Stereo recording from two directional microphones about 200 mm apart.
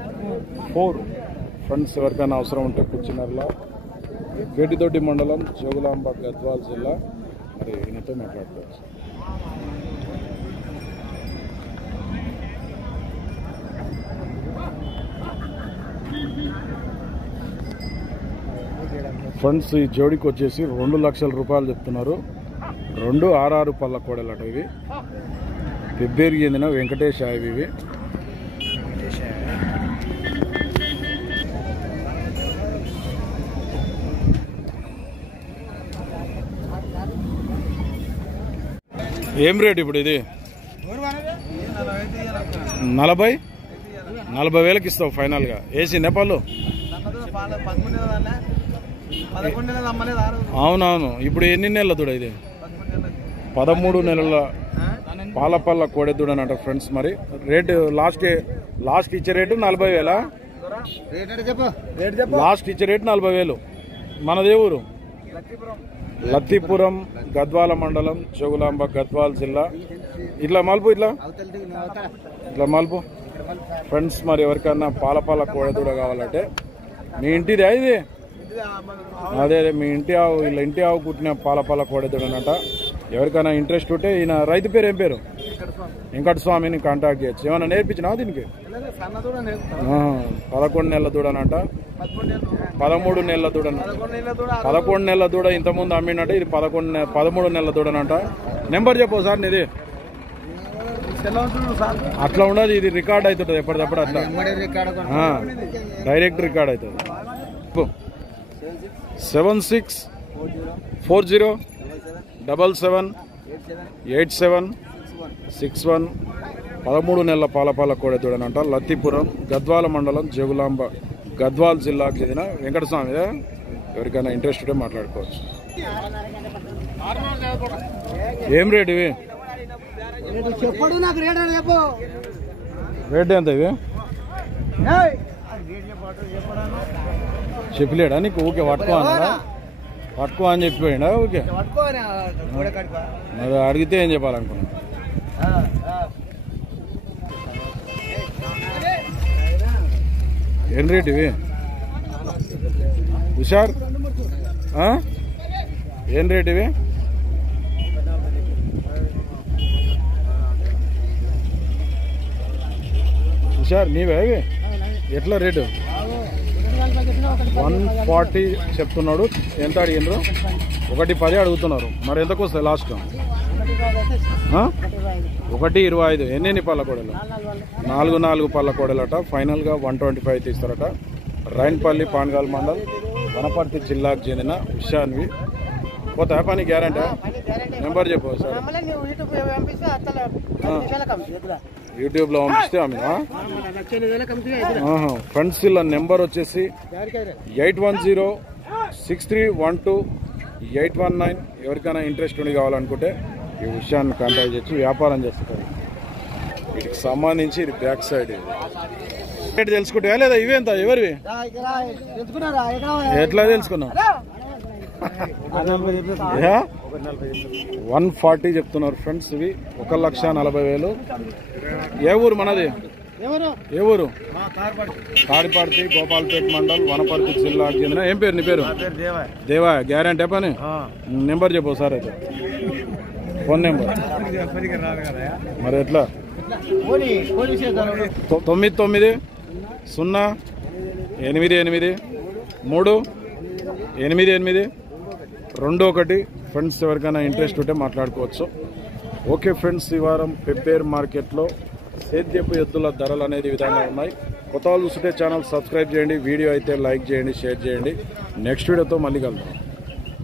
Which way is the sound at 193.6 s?
50° left (ahead or behind).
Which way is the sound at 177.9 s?
Centre (ahead or behind).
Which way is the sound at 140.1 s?
5° right (ahead or behind).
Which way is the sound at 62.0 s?
40° right (ahead or behind).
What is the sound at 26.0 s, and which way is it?
Speech, 15° right (ahead or behind).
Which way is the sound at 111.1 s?
Centre (ahead or behind).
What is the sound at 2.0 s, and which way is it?
Speech, centre (ahead or behind).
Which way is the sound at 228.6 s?
25° right (ahead or behind).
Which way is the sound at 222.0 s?
Centre (ahead or behind).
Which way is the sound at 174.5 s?
10° left (ahead or behind).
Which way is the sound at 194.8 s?
5° right (ahead or behind).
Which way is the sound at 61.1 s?
60° right (ahead or behind).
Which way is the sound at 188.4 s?
15° left (ahead or behind).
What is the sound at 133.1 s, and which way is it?
Speech, centre (ahead or behind).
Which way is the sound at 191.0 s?
25° left (ahead or behind).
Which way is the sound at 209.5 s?
5° right (ahead or behind).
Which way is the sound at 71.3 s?
55° right (ahead or behind).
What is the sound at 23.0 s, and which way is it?
Speech, 10° right (ahead or behind).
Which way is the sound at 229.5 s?
Centre (ahead or behind).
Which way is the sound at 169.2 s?
50° right (ahead or behind).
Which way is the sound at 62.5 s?
5° right (ahead or behind).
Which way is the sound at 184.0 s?
Centre (ahead or behind).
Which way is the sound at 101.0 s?
20° left (ahead or behind).